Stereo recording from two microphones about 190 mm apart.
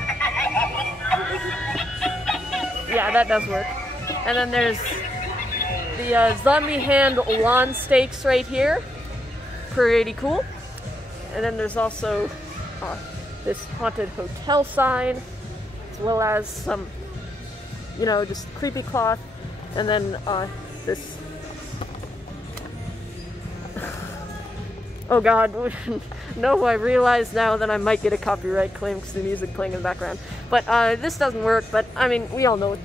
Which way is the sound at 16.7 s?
5° left (ahead or behind).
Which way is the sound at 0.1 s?
10° left (ahead or behind).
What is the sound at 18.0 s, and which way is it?
Speech, 20° left (ahead or behind).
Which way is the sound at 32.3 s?
20° left (ahead or behind).